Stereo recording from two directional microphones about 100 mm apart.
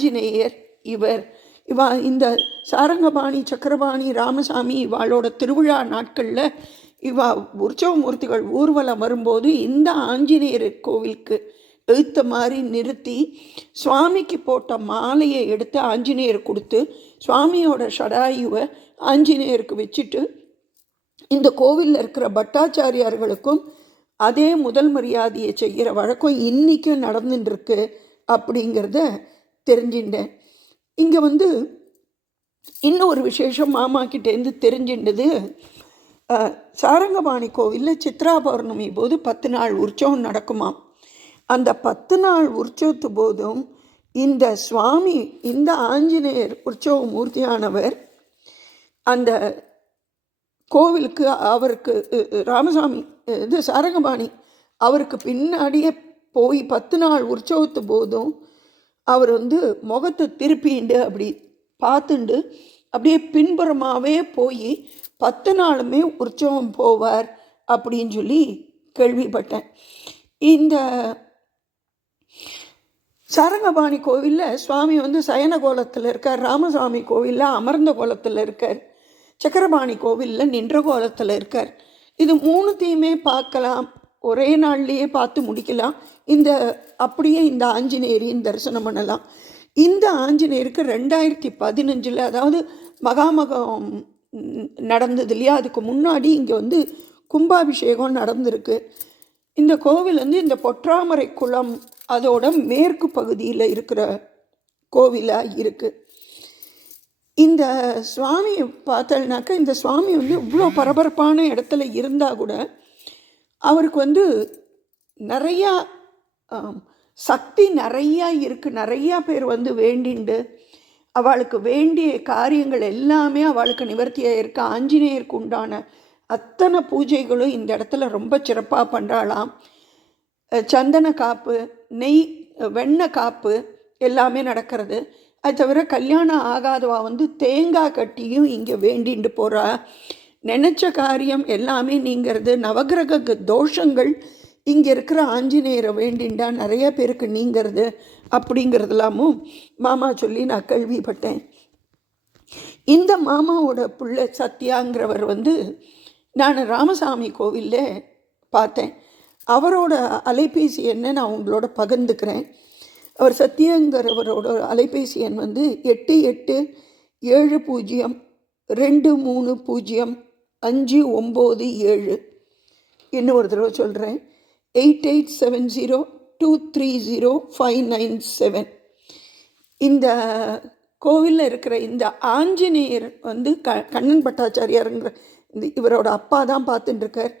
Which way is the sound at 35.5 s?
20° left (ahead or behind).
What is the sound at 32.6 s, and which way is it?
Speech, 30° left (ahead or behind).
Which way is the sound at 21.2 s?
35° left (ahead or behind).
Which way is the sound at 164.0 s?
40° left (ahead or behind).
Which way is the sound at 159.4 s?
25° left (ahead or behind).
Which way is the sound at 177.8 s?
65° left (ahead or behind).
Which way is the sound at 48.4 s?
30° left (ahead or behind).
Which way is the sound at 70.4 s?
65° left (ahead or behind).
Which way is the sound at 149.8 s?
15° left (ahead or behind).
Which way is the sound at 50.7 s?
30° left (ahead or behind).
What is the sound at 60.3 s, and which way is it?
A woman's voice, 5° left (ahead or behind).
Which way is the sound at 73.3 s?
30° left (ahead or behind).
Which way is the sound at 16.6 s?
20° left (ahead or behind).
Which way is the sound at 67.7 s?
60° left (ahead or behind).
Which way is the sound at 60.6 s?
5° right (ahead or behind).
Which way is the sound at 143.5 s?
30° left (ahead or behind).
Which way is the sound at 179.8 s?
30° left (ahead or behind).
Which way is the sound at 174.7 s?
45° left (ahead or behind).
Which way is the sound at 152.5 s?
25° left (ahead or behind).